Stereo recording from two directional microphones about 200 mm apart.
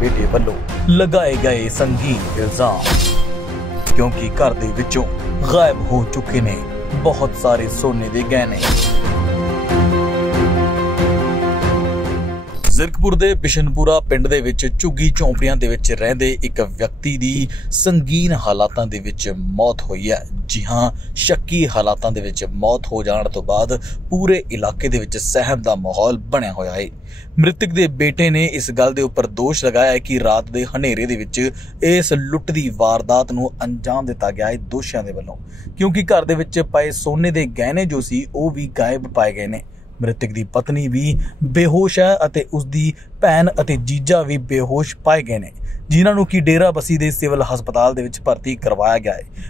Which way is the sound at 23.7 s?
5° right (ahead or behind).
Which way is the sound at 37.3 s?
Centre (ahead or behind).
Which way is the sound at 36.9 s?
20° right (ahead or behind).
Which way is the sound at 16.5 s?
20° right (ahead or behind).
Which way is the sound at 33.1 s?
20° right (ahead or behind).